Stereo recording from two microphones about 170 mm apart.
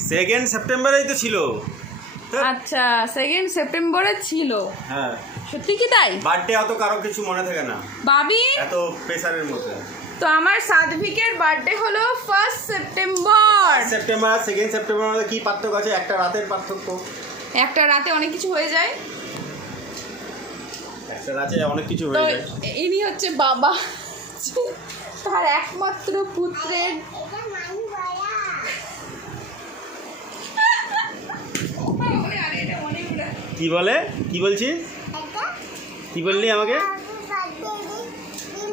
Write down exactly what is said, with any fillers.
Second সেপ্টেম্বরেই তো ছিল। আচ্ছা সেকেন্ড সেপ্টেম্বরে ছিল। হ্যাঁ সত্যি কি তাই? বার্থডে অত কারো কিছু মনে থাকে না বাবি, এত প্রেসারের মধ্যে। তো আমার সাদভিকের বার্থডে হলো first September. September second September মধ্যে কি পার্থক্য আছে? একটা রাতের পার্থক্য। একটা রাতে অনেক কিছু হয়ে যায়। একটা রাতে অনেক কিছু হয়ে যায়। ইনি হচ্ছে বাবা, তার একমাত্র পুত্রের কি বলে কি বলছিস? কি বললি আমাকে?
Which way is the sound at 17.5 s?
45° right (ahead or behind).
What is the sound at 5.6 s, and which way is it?
A woman's voice, 30° left (ahead or behind).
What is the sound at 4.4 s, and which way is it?
A woman's voice, 40° left (ahead or behind).